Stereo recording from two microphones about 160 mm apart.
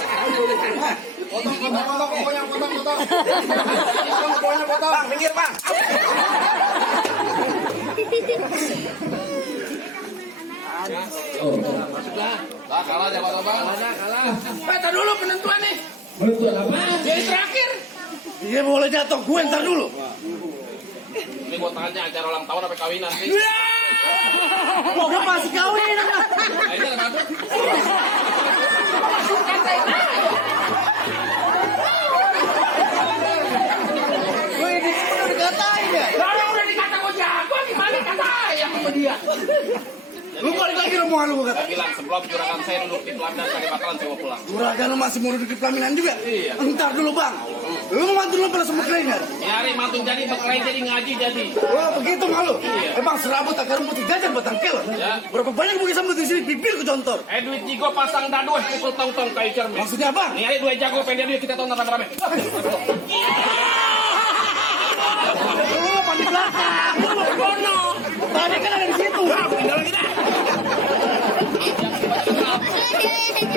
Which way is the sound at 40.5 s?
20° left (ahead or behind).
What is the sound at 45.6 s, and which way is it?
Speech, 40° left (ahead or behind).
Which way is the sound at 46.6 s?
20° left (ahead or behind).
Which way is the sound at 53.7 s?
20° left (ahead or behind).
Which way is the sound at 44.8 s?
20° left (ahead or behind).